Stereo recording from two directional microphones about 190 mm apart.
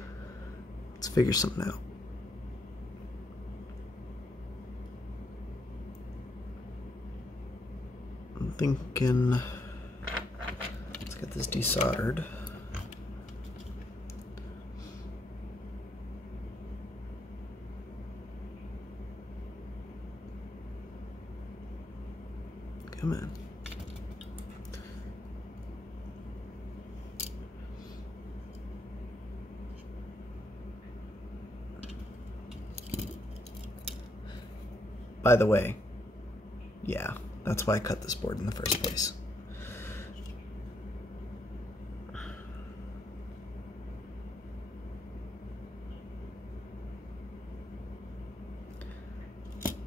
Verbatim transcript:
Let's figure something out. I'm thinking, let's get this desoldered. Come on. By the way, yeah, that's why I cut this board in the first place.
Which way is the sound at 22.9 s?
20° left (ahead or behind).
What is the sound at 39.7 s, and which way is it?
Gasp, 15° left (ahead or behind).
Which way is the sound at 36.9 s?
10° left (ahead or behind).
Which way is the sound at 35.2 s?
15° left (ahead or behind).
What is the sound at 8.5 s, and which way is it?
Speech, 20° left (ahead or behind).